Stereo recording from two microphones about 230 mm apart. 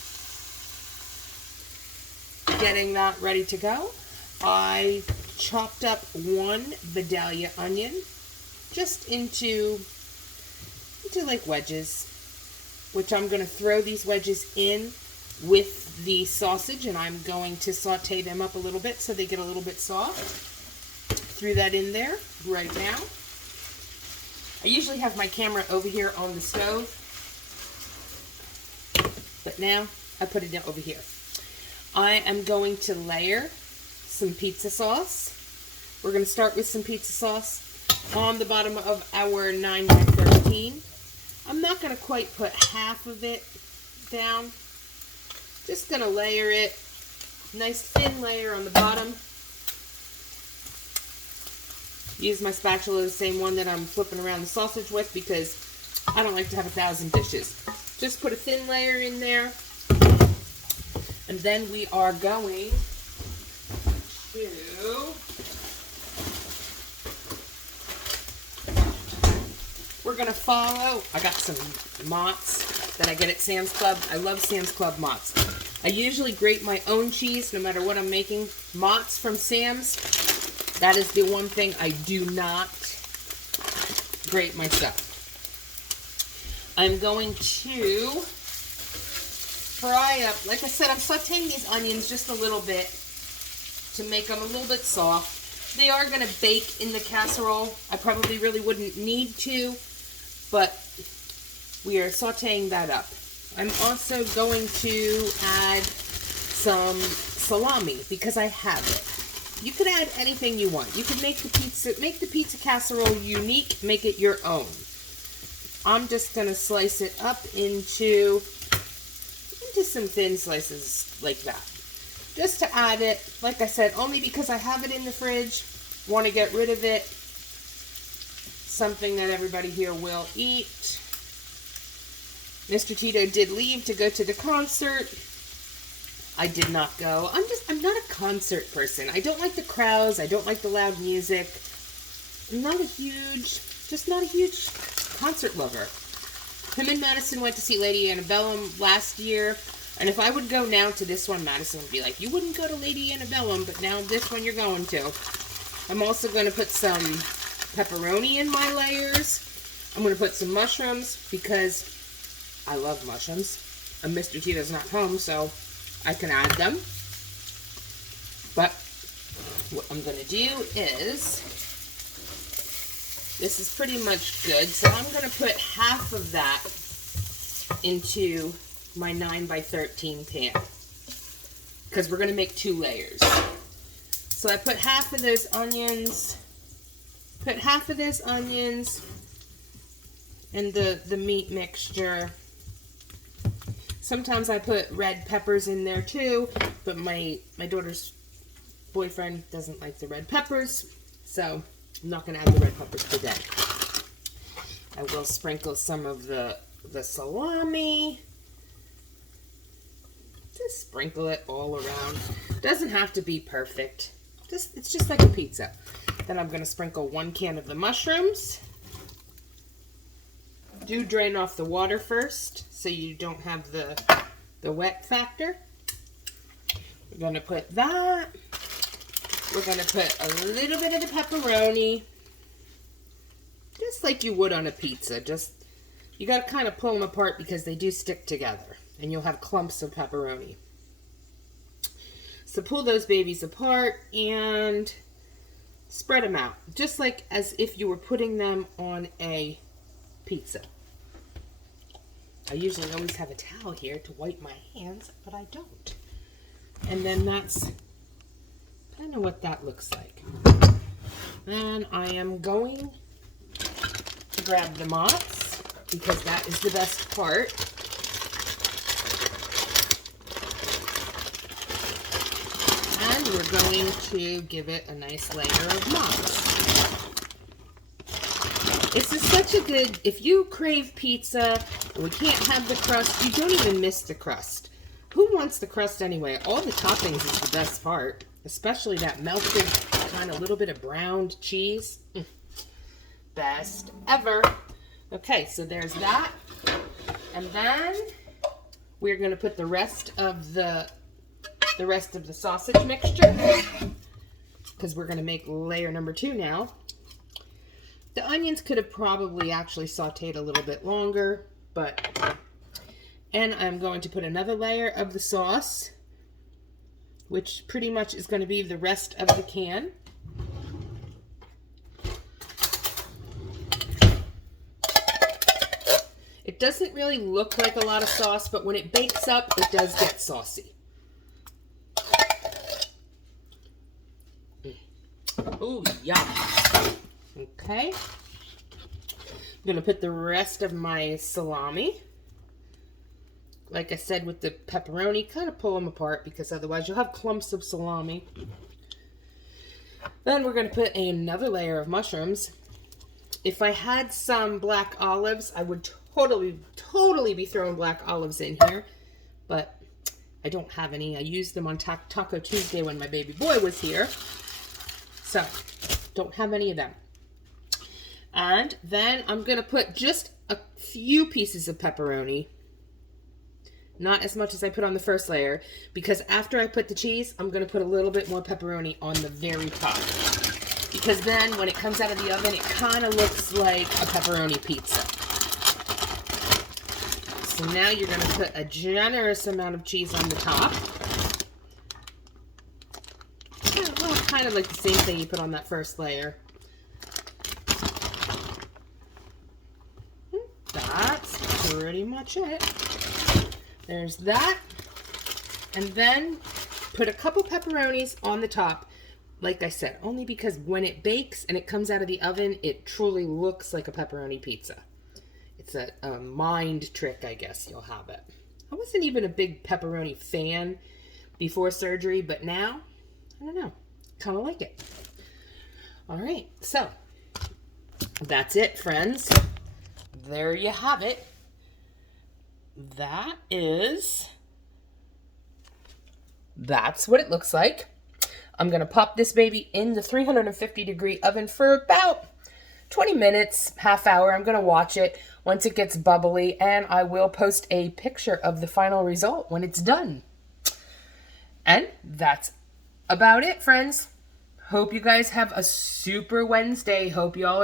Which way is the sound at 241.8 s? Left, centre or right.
Centre.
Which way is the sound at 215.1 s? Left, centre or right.
Centre.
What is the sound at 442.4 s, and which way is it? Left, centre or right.
A woman's voice, centre.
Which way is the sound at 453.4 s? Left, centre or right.
Centre.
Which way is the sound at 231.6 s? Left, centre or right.
Centre.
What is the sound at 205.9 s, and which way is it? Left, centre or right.
Speech, centre.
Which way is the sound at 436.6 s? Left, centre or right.
Centre.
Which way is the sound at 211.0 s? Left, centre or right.
Centre.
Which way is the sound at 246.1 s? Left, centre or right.
Centre.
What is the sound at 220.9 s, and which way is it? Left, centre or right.
Speech, centre.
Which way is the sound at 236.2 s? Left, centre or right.
Centre.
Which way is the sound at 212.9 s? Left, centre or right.
Centre.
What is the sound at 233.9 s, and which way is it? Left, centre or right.
A woman's voice, centre.